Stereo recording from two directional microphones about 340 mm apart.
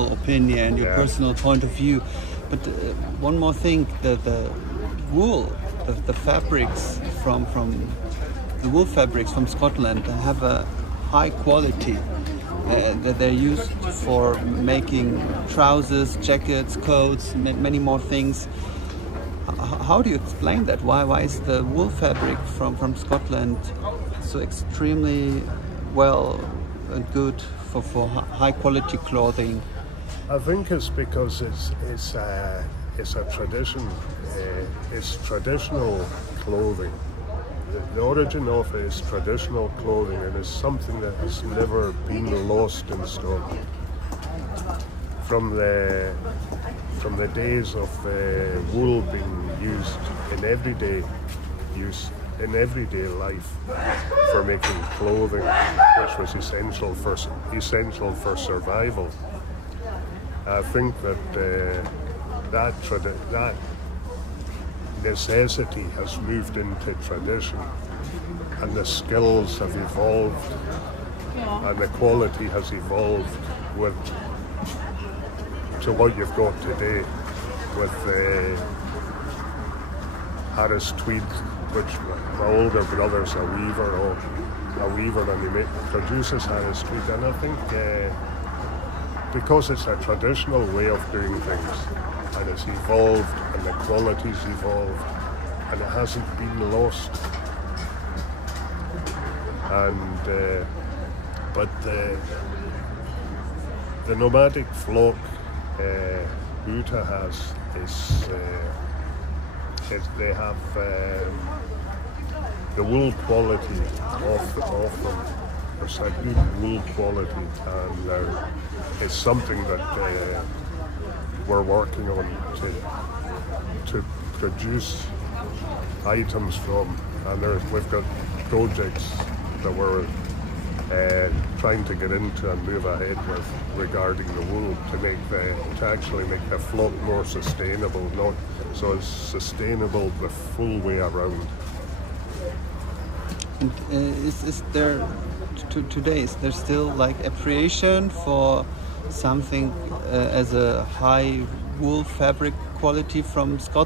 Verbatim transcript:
opinion, your yeah. personal point of view. But uh, one more thing, the, the wool, the, the fabrics from, from the wool fabrics from Scotland have a high quality uh, that they're used for making trousers, jackets, coats, many more things. How do you explain that? Why, why is the wool fabric from, from Scotland so extremely well and good for, for high quality clothing? I think it's because it's it's uh, it's a tradition. Uh, it's traditional clothing. The origin of it is traditional clothing, and it's something that has never been lost in Scotland. From the from the days of uh, wool being used in everyday use in everyday life for making clothing, which was essential for essential for survival. I think that uh, that that necessity has moved into tradition, and the skills have evolved, and the quality has evolved with to what you've got today, with uh, Harris Tweed, which my older brother's a weaver, or a weaver, and he make, produces Harris Tweed, and I think. Uh, Because it's a traditional way of doing things, and it's evolved, and the quality's evolved, and it hasn't been lost. And uh, but the the nomadic flock uh, Uta has is, uh, is they have um, the wool quality of the, of them. There's a good wool quality, and uh, it's something that uh, we're working on to to produce items from, and there, we've got projects that we're uh, trying to get into and move ahead with regarding the wool to make the to actually make the flock more sustainable, not so it's sustainable the full way around. And uh, is is there? To today, is there still like appreciation for something uh, as a high wool fabric quality from Scotland?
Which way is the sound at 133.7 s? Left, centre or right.
Centre.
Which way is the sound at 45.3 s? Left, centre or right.
Centre.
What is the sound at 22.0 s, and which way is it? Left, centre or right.
Speech, centre.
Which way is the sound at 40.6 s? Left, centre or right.
Centre.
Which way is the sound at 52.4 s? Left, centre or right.
Centre.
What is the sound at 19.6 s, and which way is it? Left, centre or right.
Speech, centre.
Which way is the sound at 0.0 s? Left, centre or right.
Right.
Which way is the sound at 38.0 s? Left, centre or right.
Centre.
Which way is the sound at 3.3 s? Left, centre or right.
Centre.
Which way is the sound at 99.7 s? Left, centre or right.
Centre.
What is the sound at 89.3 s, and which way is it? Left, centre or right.
Speech, centre.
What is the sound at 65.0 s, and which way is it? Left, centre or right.
Speech, centre.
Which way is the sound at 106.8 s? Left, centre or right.
Centre.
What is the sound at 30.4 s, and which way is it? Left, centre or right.
Speech, centre.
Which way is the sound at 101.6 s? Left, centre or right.
Centre.